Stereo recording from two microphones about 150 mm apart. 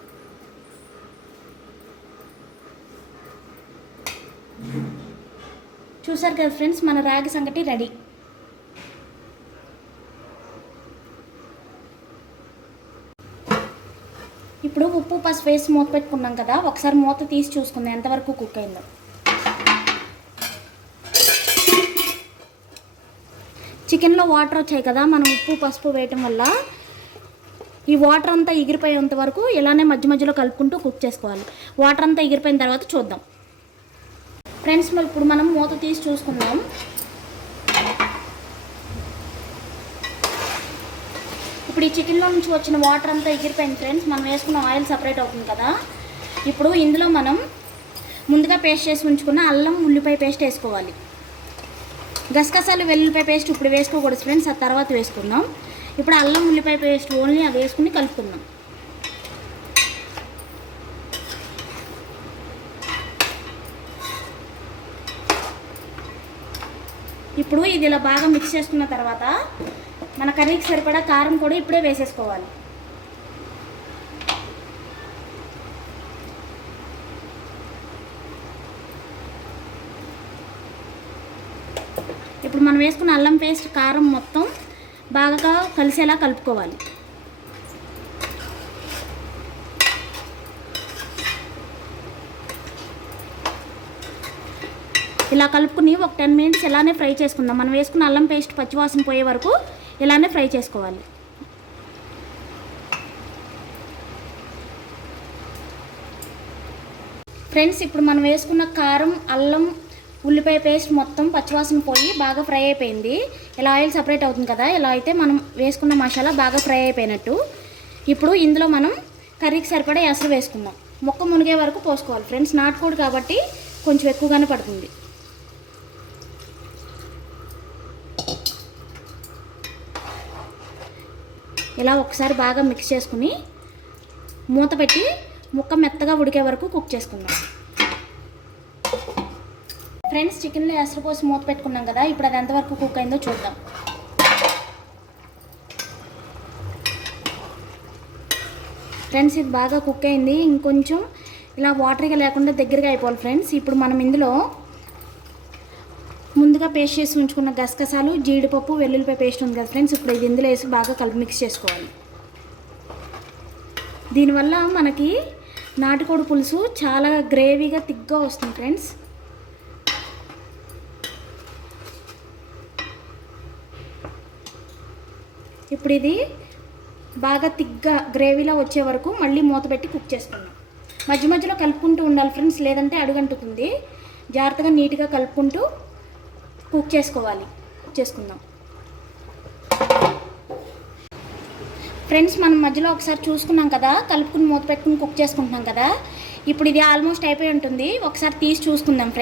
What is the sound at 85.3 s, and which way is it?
A woman's voice, 90° right.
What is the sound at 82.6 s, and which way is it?
A woman's voice, 90° right.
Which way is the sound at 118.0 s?
90° right.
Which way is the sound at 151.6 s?
75° right (ahead or behind).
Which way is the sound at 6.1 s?
90° right.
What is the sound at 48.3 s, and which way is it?
A woman's voice, 65° right (ahead or behind).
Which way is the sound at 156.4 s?
55° right (ahead or behind).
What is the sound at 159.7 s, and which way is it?
A woman's voice, 90° right.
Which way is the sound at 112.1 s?
75° right (ahead or behind).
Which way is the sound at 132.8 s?
90° right.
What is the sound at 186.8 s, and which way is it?
A woman's voice, 90° right.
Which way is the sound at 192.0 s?
60° right (ahead or behind).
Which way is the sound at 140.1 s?
85° right.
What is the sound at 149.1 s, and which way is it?
A woman's voice, 80° right.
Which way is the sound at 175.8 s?
75° right (ahead or behind).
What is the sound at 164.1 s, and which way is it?
A woman's voice, 90° right.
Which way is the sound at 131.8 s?
70° right (ahead or behind).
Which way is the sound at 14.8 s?
85° right.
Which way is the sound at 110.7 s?
85° right.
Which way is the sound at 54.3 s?
85° right.